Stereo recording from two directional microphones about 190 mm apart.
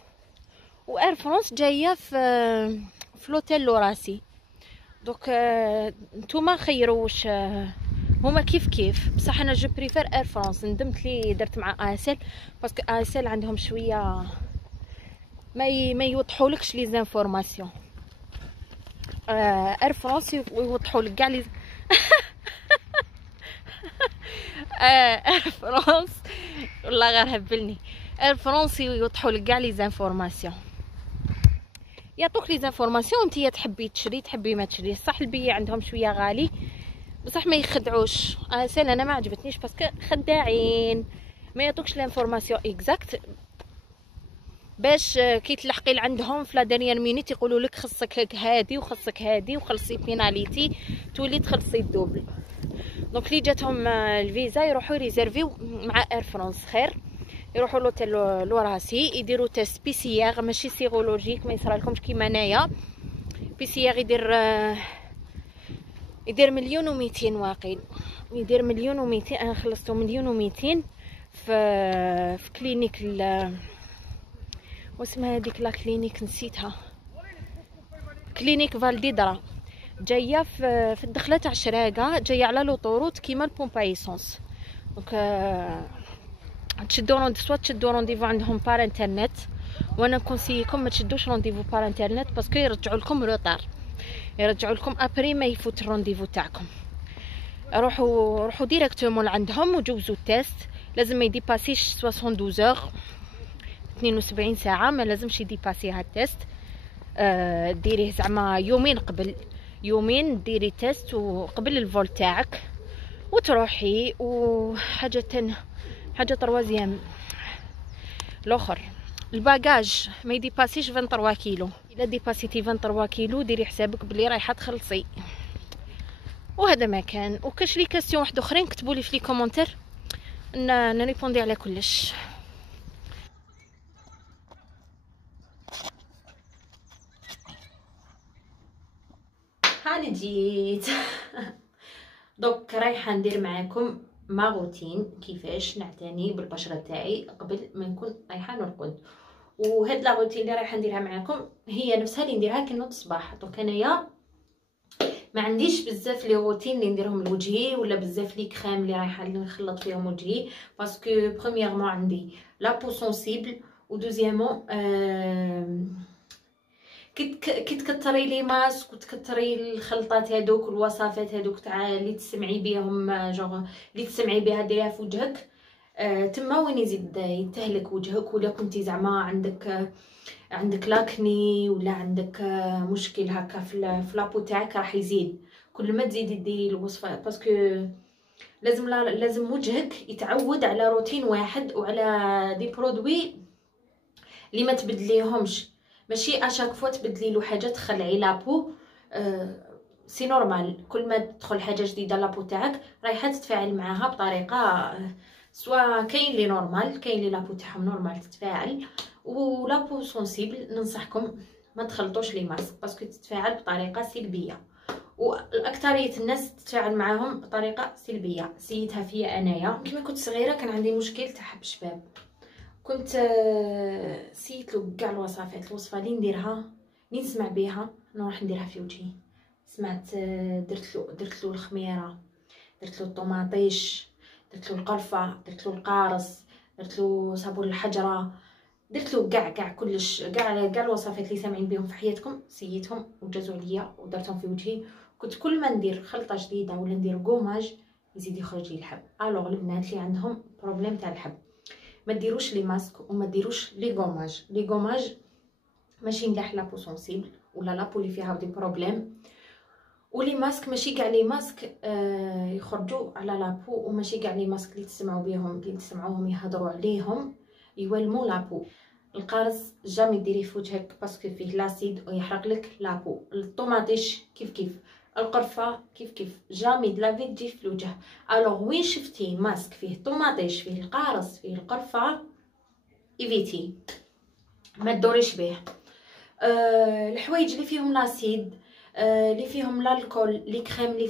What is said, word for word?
واير فرانس جايه في في لوتيل لوراسي. دونك نتوما خيروا واش هما كيف كيف، بصح انا جو بريفير اير فرانس. ندمت لي درت مع اسل باسكو اسل عندهم شويه ما ي... ما يوضحولكش لي زانفورماسيون. اير فرانس يوضحولك كاع لي اير فرانس والله غير هبلني. اير فرانس يوضحولك كاع لي زانفورماسيون، يعطوك لي زانفورماسيون نتيا تحبي تشري تحبي ما تشري. صح البيع عندهم شويه غالي بصح ما يخدعوش. اسل انا ما عجبتنيش باسكو خداعين، ما يعطوكش لانفورماسيون اكزاكت باش كي تلحقي لعندهم في لا دانيير مينيت يقولوا لك خصك هادي وخصك هادي وخلصي بيناليتي تولي تخلصي الدوبل. دونك لي جاتهم الفيزا يروحوا ريزيرفيو مع اير فرانس خير، يروحوا لوتيل لوراسي يديروا تيست بي سي ار ماشي سيرولوجيك، ما يصرالكمش كيما انايا. بي سي ار يدير يدير مليون وميتين واقيل، يدير مليون وميتين. انا خلصتو مليون وميتين في في كلينيك ال واسمها هذيك لا كلينيك نسيتها، كلينيك فالديدرا، جايه في في الدخله تاع شراقه، جايه على لوطوروت كيما البومبا ايسونس. دونك تشدو روند سوا تشدو رونديفو عندهم بار انترنت، وانا نكونسييكم ما تشدوش رونديفو بار انترنت باسكو يرجعوا لكم روطار، يرجعوا لكم ابري ما يفوت الرونديفو تاعكم. روحوا روحوا ديريكتومون عندهم وجوزوا التيست. لازم ما يديباسيش اثنين وعشرين اور اثنين وسبعين ساعه، ما لازمش يديباسي هاد التيست. آه ديريه زعما يومين قبل، يومين ديري تيست وقبل الفول تاعك وتروحي. وحاجه تانية حاجه تروازيام الاخر الباجاج ما يديباسيش ثلاثة وعشرين كيلو. الا ديباسيتي ثلاثة وعشرين كيلو ديري حسابك بلي رايحه تخلصي. وهذا ما كان. وكاش لي كاستيون واحد اخرين كتبوا لي في لي كومونتير نريبوندي على كلش. هاني جيت دوك رايحه ندير معاكم ما روتين كيفاش نعتني بالبشره تاعي قبل ما نكون رايحه نرقد. وهاد لا روتين اللي رايحه نديرها معاكم هي نفسها اللي نديرها كي نوض الصباح. دوك انايا ما عنديش بزاف لي روتين اللي نديرهم لوجهي ولا بزاف لي كريم اللي رايحه نخلط فيهم وجهي، باسكو برومييرمون عندي لا بو سونسيبل، و دوزيامون آه كي تكثري لي ماسك وتكثري الخلطات هذوك والوصفات هذوك تاع اللي تسمعي بهم جونغ اللي تسمعي بها ديريها في وجهك، آه تما وين يزيد يتهلك وجهك. ولا كنتي زعما عندك آه عندك لاكني ولا عندك آه مشكل هكا في في لابو تاعك راح يزيد. كل ما تزيدي ديري الوصفه باسكو لازم لازم وجهك يتعود على روتين واحد وعلى دي برودوي اللي ما تبدليهمش. ماشي اشاك فوا تبدلي له حاجه تخلعي لابو، أه سي نورمال. كل ما تدخل حاجه جديده لابو تاعك رايحه تتفاعل معاها بطريقه سواء كاين لي نورمال كاين لي لابو تاعهم نورمال تتفاعل، و لابو سونسيبل ننصحكم ما تخلطوش لي ماسك باسكو تتفاعل بطريقه سلبيه، والاكثريه الناس تتفاعل معاهم بطريقه سلبيه. سيتها فيا انايا كيما كنت صغيره كان عندي مشكل تاع حب شباب، كنت سيت له كاع الوصفات. الوصفه اللي نديرها اللي نسمع بها نروح نديرها في وجهي. سمعت درت له درت له الخميره، درت له الطوماطيش، درت له القرفه، درت له القارص، درت له صابون الحجره، درت له كاع كاع كلش كاع كاع الوصفات اللي سامعين بهم في حياتكم سيتهم وجازوا عليا ودرتهم في وجهي. كنت كل ما ندير خلطه جديده ولا ندير كوماج يزيد يخرج لي الحب. الوغ البنات اللي عندهم بروبليم تاع الحب ما ديروش لي ماسك وما ديروش لي غوماج. لي غوماج ماشي ملاح لابو سونسيبل ولا لابو اللي فيها دي بروبليم، ولي ماسك ماشي كاع لي ماسك آه يخرجوا على لابو، وماشي كاع لي ماسك اللي تسمعوا بهم اللي تسمعوهم يهضروا عليهم يولموا لابو. القارص جامي ديريه في وجهك باسكو فيه لاسيد ويحرق لك لابو. الطوماطيش كيف كيف، القرفه كيف كيف، جامي دلافي تجي في الوجه. الوغ وين شفتي ماسك فيه طوماطيش فيه القارص فيه القرفه ايفيتي ما تدوريش به. أه الحوايج اللي فيهم لاسيد، أه اللي فيهم الكحول، لي كريم اللي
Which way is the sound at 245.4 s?
Centre (ahead or behind).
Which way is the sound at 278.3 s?
Centre (ahead or behind).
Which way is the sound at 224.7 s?
Centre (ahead or behind).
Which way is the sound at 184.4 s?
Centre (ahead or behind).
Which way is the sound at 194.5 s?
Centre (ahead or behind).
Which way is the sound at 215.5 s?
Centre (ahead or behind).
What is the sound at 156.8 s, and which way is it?
Speech, 5° right (ahead or behind).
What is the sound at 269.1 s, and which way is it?
A woman's voice, centre (ahead or behind).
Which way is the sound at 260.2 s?
Centre (ahead or behind).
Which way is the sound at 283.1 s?
Centre (ahead or behind).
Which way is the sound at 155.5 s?
Centre (ahead or behind).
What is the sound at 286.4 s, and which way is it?
A woman's voice, centre (ahead or behind).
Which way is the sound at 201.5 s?
Centre (ahead or behind).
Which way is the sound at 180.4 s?
Centre (ahead or behind).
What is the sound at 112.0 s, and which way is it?
Speech, 5° right (ahead or behind).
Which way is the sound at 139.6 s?
Centre (ahead or behind).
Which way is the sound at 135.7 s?
20° right (ahead or behind).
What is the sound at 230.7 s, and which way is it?
Speech, centre (ahead or behind).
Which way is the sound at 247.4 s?
Centre (ahead or behind).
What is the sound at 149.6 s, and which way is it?
Speech, centre (ahead or behind).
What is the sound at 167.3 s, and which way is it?
Speech, centre (ahead or behind).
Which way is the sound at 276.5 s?
5° right (ahead or behind).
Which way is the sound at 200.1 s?
Centre (ahead or behind).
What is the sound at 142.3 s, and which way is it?
Speech, centre (ahead or behind).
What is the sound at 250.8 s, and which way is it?
A woman's voice, centre (ahead or behind).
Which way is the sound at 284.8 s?
5° left (ahead or behind).